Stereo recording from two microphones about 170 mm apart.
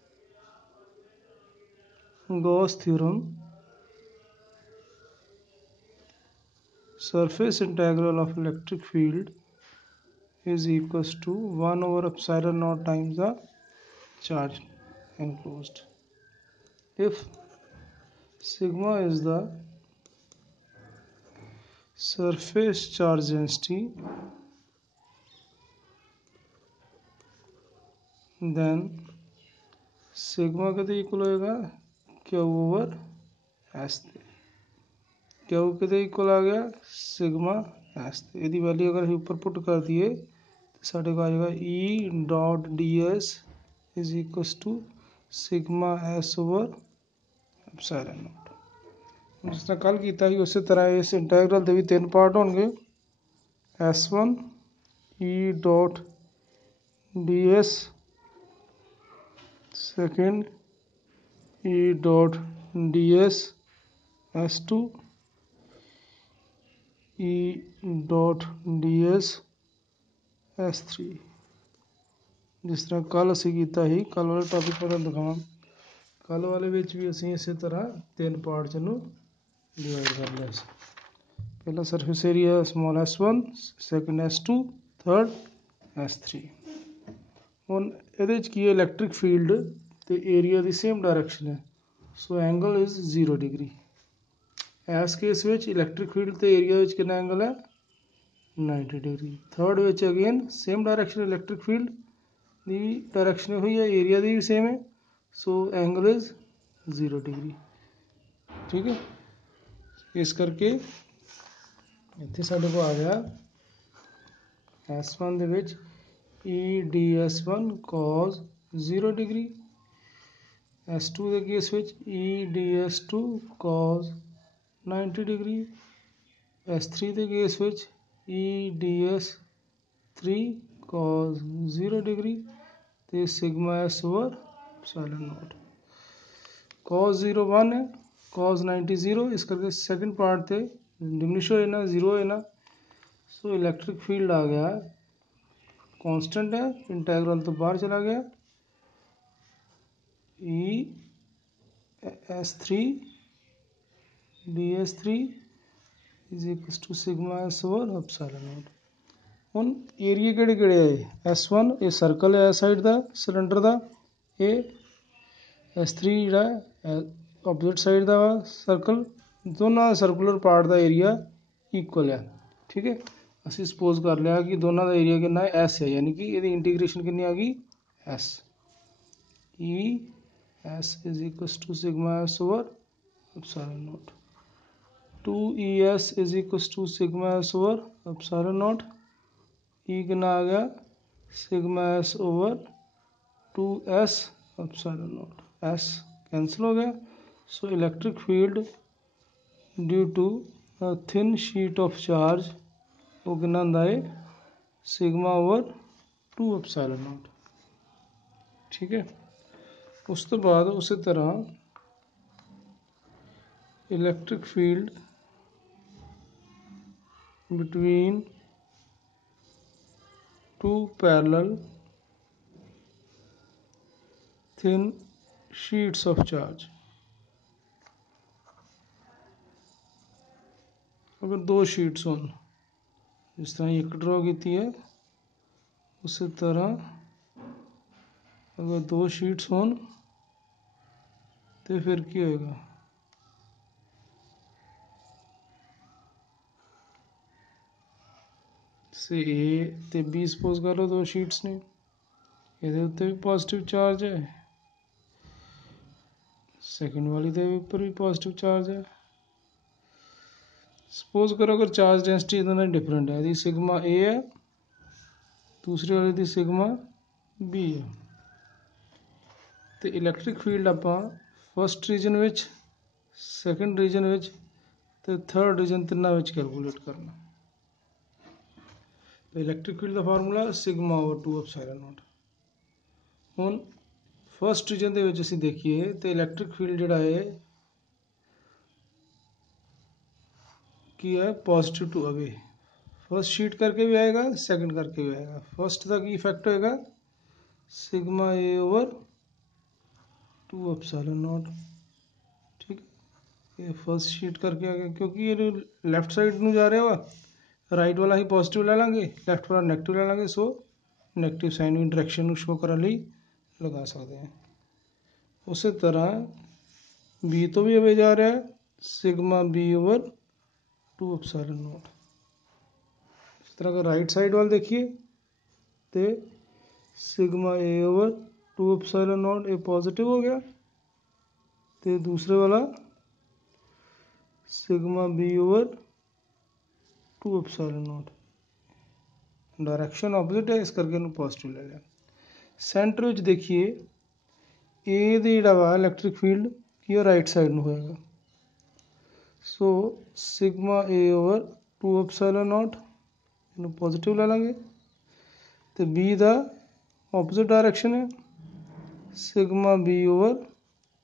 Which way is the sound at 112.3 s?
25° left (ahead or behind).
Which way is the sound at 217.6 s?
50° left (ahead or behind).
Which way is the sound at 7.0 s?
5° right (ahead or behind).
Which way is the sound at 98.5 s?
15° left (ahead or behind).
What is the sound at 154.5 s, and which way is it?
Speech, 10° left (ahead or behind).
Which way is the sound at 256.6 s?
45° left (ahead or behind).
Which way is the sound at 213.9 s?
40° left (ahead or behind).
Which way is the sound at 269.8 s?
45° left (ahead or behind).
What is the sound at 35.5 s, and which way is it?
Speech, 5° right (ahead or behind).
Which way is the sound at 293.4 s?
50° left (ahead or behind).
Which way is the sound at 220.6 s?
45° left (ahead or behind).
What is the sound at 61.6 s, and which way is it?
Speech, 5° left (ahead or behind).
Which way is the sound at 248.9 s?
45° left (ahead or behind).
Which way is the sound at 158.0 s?
15° left (ahead or behind).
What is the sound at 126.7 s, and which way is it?
Speech, 15° left (ahead or behind).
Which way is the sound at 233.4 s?
40° left (ahead or behind).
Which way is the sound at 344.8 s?
15° left (ahead or behind).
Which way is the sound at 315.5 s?
40° left (ahead or behind).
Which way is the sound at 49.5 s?
35° left (ahead or behind).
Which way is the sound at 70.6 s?
5° left (ahead or behind).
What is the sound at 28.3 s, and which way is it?
Speech, 5° right (ahead or behind).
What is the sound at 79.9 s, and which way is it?
Speech, 35° left (ahead or behind).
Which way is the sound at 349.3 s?
15° left (ahead or behind).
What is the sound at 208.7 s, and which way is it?
A man's voice, 50° left (ahead or behind).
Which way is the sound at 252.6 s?
40° left (ahead or behind).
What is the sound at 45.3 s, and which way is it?
Speech, 5° right (ahead or behind).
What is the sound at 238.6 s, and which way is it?
Speech, 40° left (ahead or behind).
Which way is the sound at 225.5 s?
45° left (ahead or behind).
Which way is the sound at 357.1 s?
10° left (ahead or behind).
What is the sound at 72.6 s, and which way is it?
Speech, centre (ahead or behind).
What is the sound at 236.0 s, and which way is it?
Speech, 45° left (ahead or behind).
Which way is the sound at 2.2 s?
10° right (ahead or behind).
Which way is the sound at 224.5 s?
45° left (ahead or behind).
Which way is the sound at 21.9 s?
Centre (ahead or behind).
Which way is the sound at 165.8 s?
25° left (ahead or behind).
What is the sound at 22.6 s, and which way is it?
Speech, centre (ahead or behind).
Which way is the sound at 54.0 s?
5° left (ahead or behind).